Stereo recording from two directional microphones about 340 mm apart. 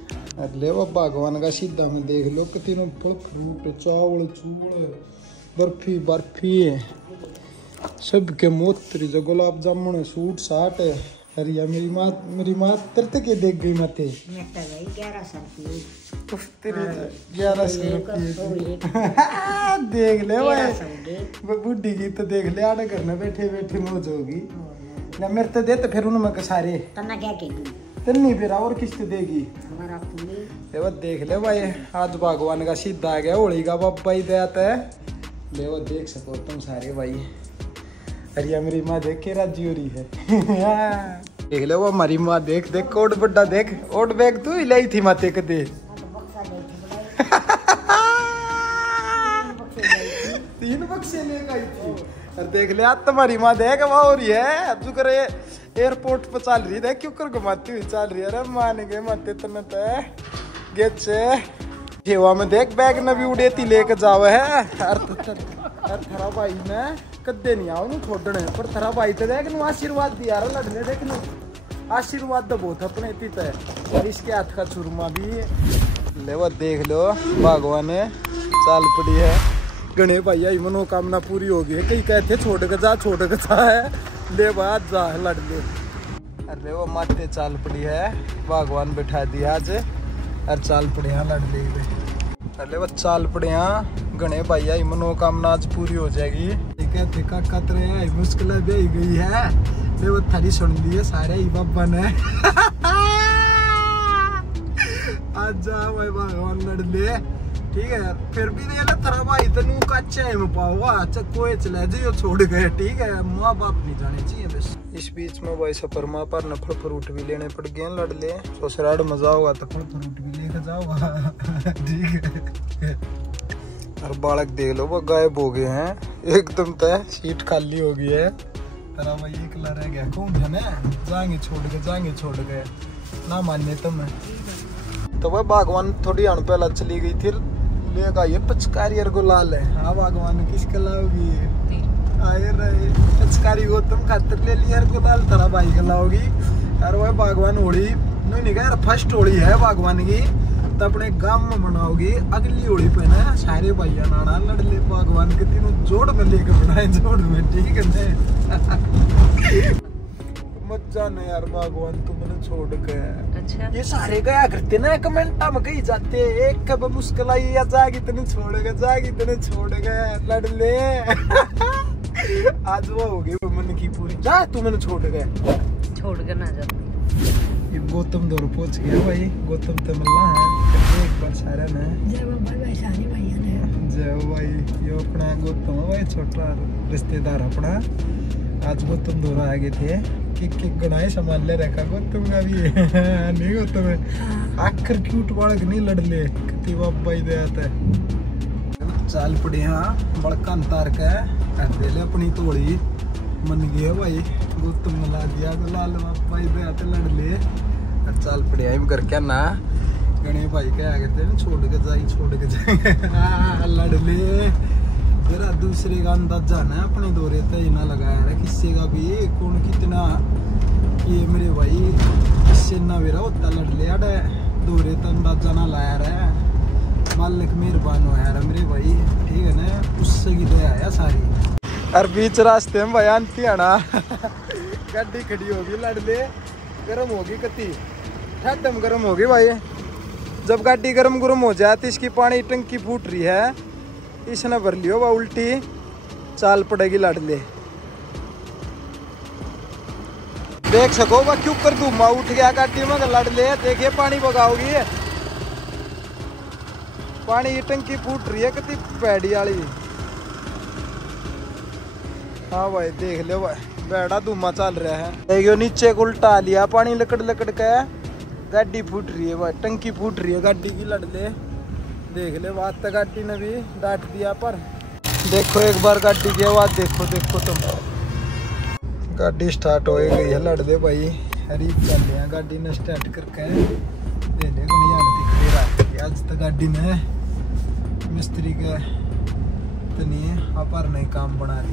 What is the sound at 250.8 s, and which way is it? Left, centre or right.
Speech, centre.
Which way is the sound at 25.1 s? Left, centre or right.
Centre.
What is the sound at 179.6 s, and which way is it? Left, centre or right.
Music, centre.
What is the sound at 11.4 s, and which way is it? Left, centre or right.
A man's voice, centre.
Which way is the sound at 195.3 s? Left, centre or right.
Centre.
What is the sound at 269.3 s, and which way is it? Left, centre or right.
Speech, centre.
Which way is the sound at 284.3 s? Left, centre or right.
Centre.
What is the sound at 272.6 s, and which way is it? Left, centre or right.
Speech, centre.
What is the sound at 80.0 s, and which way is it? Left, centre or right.
Speech, centre.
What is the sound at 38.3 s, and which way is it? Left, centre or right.
A man's voice, centre.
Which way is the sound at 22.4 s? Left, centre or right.
Centre.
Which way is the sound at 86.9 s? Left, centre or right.
Centre.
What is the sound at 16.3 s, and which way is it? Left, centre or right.
Speech, centre.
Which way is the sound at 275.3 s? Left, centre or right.
Centre.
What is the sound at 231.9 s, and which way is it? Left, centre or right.
Speech, centre.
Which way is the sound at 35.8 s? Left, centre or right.
Centre.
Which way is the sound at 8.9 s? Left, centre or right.
Centre.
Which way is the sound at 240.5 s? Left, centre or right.
Centre.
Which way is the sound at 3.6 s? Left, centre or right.
Right.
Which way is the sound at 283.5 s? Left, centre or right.
Centre.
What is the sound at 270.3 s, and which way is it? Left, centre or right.
Speech, centre.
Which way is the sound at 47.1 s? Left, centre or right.
Centre.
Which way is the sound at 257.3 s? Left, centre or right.
Centre.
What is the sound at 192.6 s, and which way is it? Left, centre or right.
Speech, centre.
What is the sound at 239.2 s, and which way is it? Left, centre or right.
Speech, centre.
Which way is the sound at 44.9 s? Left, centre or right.
Centre.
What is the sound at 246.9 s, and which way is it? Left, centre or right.
Speech, centre.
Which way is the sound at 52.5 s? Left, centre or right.
Centre.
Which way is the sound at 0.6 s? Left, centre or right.
Centre.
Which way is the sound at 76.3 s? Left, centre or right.
Centre.